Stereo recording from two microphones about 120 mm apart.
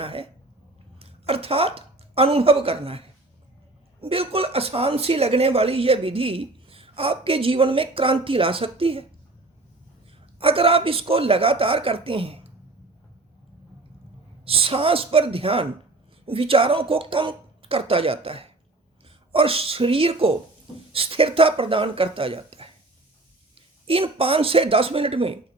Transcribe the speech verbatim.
है, अर्थात अनुभव करना है। बिल्कुल आसान सी लगने वाली यह विधि आपके जीवन में क्रांति ला सकती है। अगर आप इसको लगातार करते हैं, सांस पर ध्यान विचारों को कम करता जाता है और शरीर को स्थिरता प्रदान करता जाता है। इन पाँच से दस मिनट में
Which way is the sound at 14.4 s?
50° right (ahead or behind).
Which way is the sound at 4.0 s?
50° right (ahead or behind).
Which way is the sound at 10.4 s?
50° right (ahead or behind).